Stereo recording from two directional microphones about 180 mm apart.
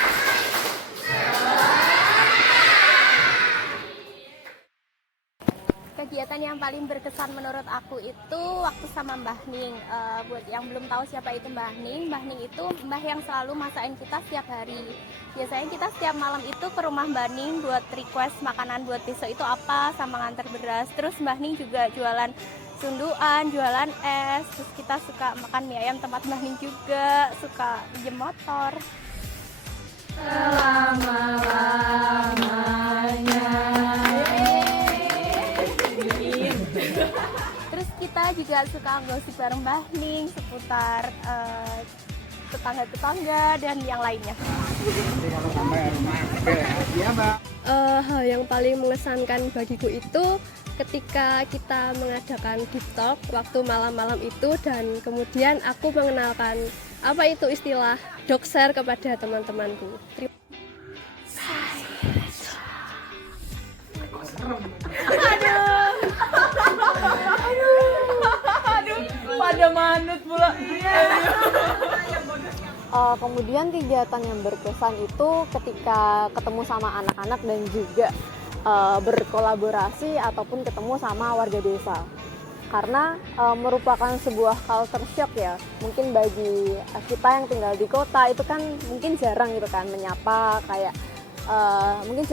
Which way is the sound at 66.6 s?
10° right (ahead or behind).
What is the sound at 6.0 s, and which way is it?
A woman's voice, 20° left (ahead or behind).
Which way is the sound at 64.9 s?
10° right (ahead or behind).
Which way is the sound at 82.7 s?
10° right (ahead or behind).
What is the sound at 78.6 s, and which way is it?
Speech, 5° right (ahead or behind).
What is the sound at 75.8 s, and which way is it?
Speech, 15° left (ahead or behind).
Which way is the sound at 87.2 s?
10° right (ahead or behind).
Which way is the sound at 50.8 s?
65° left (ahead or behind).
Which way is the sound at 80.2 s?
Centre (ahead or behind).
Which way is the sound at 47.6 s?
60° left (ahead or behind).